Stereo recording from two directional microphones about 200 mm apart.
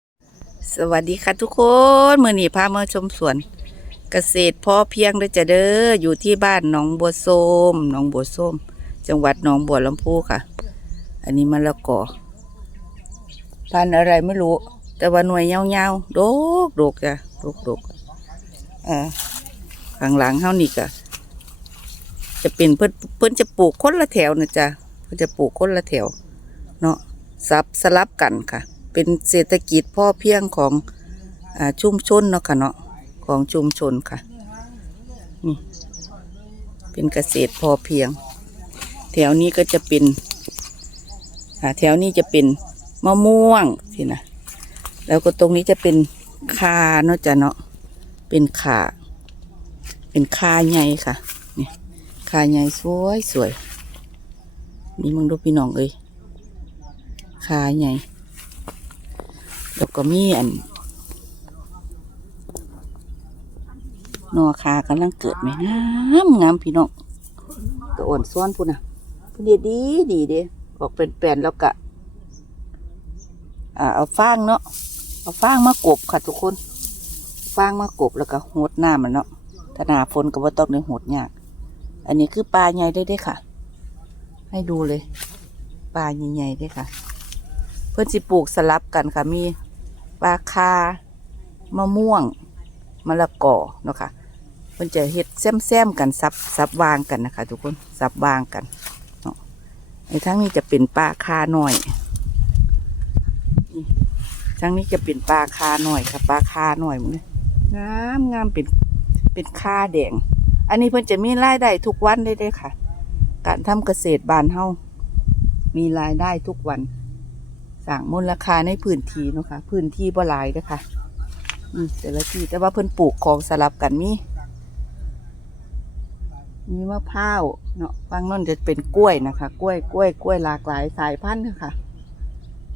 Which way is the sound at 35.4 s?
5° left (ahead or behind).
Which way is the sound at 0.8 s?
Centre (ahead or behind).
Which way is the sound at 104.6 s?
10° right (ahead or behind).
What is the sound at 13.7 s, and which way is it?
Speech, 10° right (ahead or behind).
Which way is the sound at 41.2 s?
35° right (ahead or behind).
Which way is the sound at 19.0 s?
10° left (ahead or behind).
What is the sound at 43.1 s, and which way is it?
Speech, 25° right (ahead or behind).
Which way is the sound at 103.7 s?
5° right (ahead or behind).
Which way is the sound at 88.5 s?
15° right (ahead or behind).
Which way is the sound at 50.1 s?
25° right (ahead or behind).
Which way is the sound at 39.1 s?
30° right (ahead or behind).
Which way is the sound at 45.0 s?
20° right (ahead or behind).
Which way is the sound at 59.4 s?
5° right (ahead or behind).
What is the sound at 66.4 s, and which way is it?
Speech, 20° right (ahead or behind).